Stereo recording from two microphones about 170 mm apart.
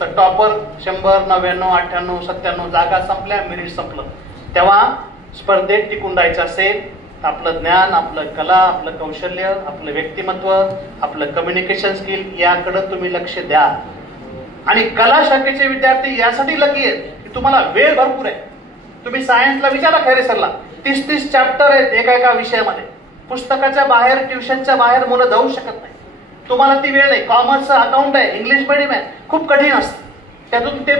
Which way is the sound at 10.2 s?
20° right (ahead or behind).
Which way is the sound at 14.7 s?
20° right (ahead or behind).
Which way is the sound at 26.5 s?
20° right (ahead or behind).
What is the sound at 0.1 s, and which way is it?
A man's voice, 20° right (ahead or behind).